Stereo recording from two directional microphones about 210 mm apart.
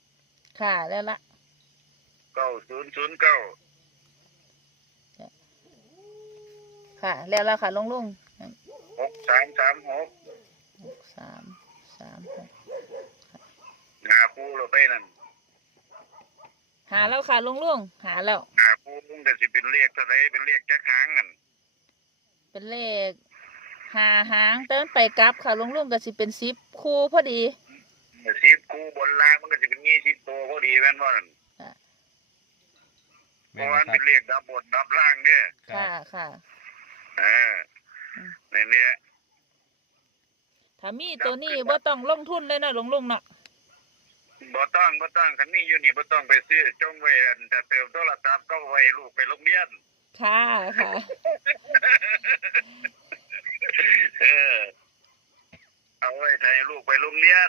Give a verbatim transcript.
ค่ะแล้วละเก้าศูนย์ศูนย์เก้าค่ะแล้วละค่ะลุงลุงหกสามสามหกหกสามสามหกหาคู่เราไปนั่นหาแล้วค่ะลุงลุงหาแล้วหาคู่ลุงแต่สิเป็นเลขเท่าไรเป็นเลขแค่หางกันเป็นเลขหาหางเติมไปกลับค่ะลุงลุงก็สิเป็นสิบคู่พอดีสิบคู่บนล่างมันก็จะเป็นยี่สิบตัวพอดีแม่นว่านั่นเพราะว่าเป็นเลขดับบนดับล่างเนี่ยค่ะค่ะอ่าในนี้ถ้ามีตัวนี้บ่ต้องลงทุนเลยนะลุงลุงเนาะบ่ต้องบ่ต้องคันนี้อยู่นี่บ่ต้องไปซื้อจงไว้แต่เติมโทรศัพท์ก็ไว้ลูกไปโรงเรียนค่ะค่ะเออเอาไว้ให้ลูกไปโรงเรียน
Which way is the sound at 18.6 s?
40° right (ahead or behind).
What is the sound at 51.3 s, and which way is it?
Speech, 40° right (ahead or behind).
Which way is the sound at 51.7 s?
40° right (ahead or behind).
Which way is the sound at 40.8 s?
30° right (ahead or behind).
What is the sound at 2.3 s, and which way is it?
Speech, 40° right (ahead or behind).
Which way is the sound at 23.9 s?
20° right (ahead or behind).